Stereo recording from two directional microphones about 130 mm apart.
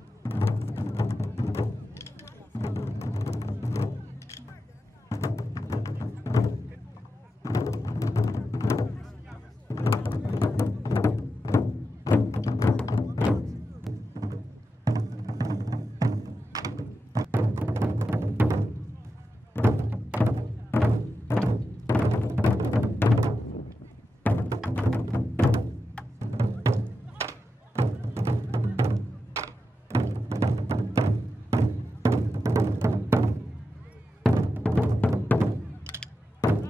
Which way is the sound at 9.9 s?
20° left (ahead or behind).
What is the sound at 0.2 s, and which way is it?
Music, 20° left (ahead or behind).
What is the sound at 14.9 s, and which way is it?
Music, 25° right (ahead or behind).